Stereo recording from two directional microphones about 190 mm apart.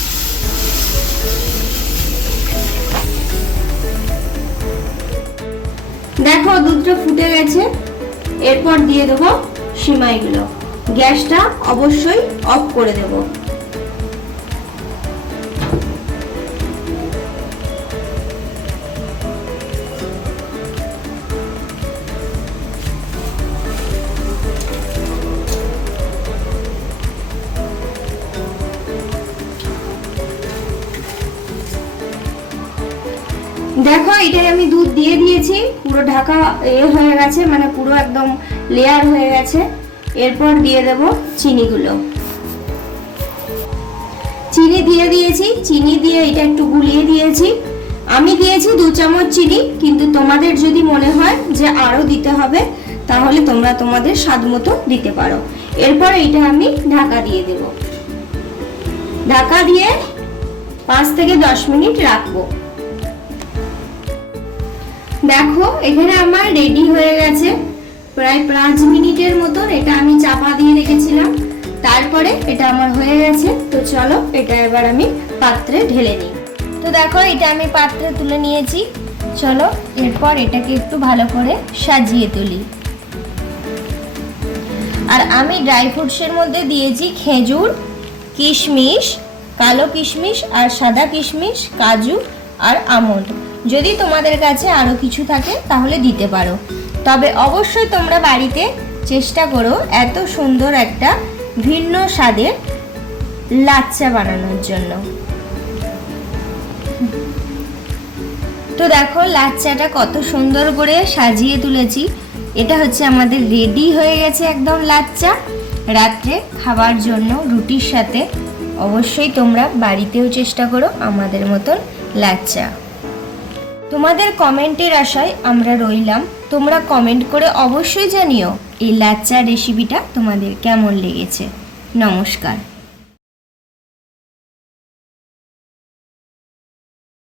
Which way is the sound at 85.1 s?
20° right (ahead or behind).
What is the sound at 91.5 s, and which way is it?
A woman's voice, 30° right (ahead or behind).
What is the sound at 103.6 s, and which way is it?
A woman's voice, 10° right (ahead or behind).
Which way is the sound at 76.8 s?
20° right (ahead or behind).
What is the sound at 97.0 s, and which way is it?
A woman's voice, 15° right (ahead or behind).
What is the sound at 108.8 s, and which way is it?
A woman's voice, 25° right (ahead or behind).